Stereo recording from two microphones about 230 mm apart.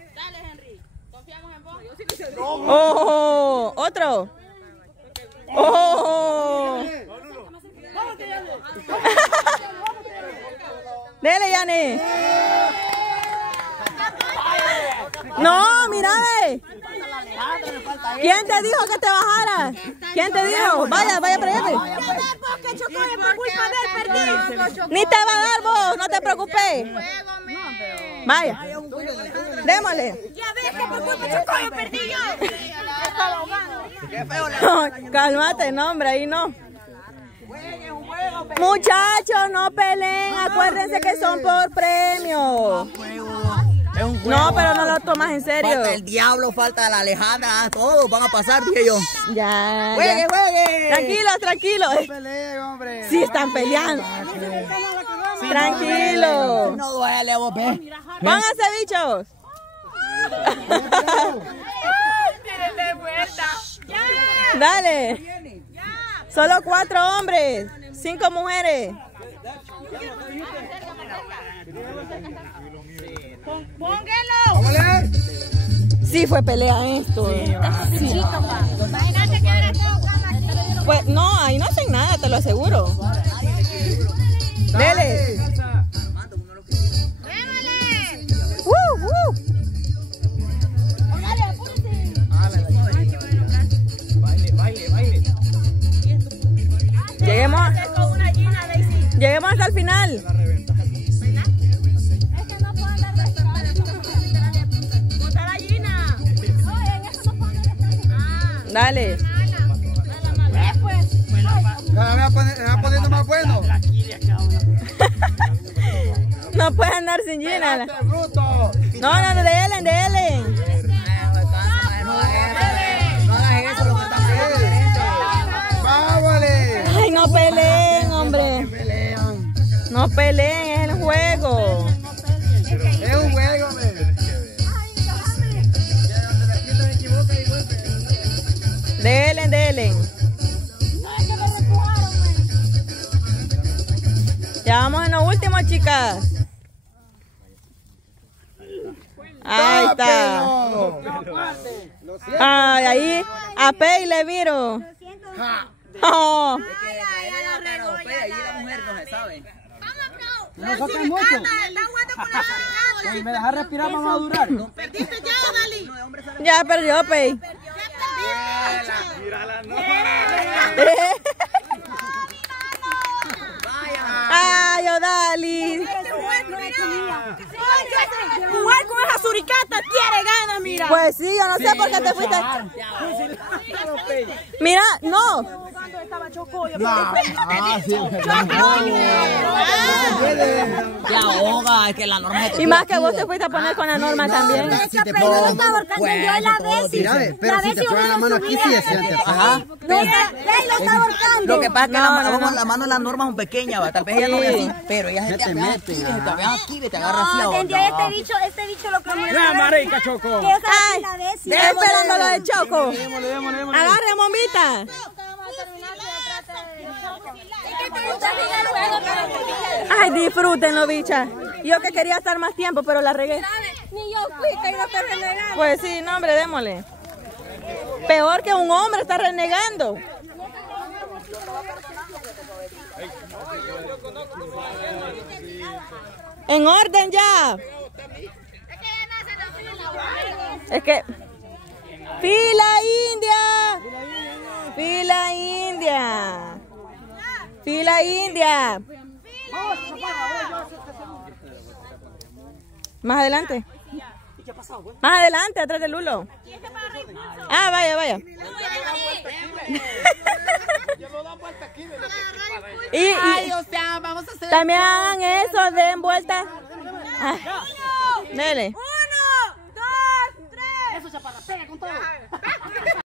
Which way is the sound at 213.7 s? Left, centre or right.
Left.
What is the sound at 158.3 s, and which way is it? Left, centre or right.
Speech, right.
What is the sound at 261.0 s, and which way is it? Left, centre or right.
Speech, centre.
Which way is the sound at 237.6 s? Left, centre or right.
Left.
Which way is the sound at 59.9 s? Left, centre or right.
Centre.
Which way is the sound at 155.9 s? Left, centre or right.
Centre.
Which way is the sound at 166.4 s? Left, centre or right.
Centre.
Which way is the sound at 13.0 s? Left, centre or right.
Right.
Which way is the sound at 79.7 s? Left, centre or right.
Right.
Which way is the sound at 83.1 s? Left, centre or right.
Right.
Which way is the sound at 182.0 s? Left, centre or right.
Centre.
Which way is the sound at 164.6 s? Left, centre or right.
Right.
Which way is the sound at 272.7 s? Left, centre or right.
Right.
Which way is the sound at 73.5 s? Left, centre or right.
Right.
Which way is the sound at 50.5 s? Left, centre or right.
Right.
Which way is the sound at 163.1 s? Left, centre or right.
Centre.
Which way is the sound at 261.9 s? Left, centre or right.
Right.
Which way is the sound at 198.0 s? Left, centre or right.
Left.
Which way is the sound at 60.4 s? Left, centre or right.
Centre.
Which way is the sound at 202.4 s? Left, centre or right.
Centre.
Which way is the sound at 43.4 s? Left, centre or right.
Centre.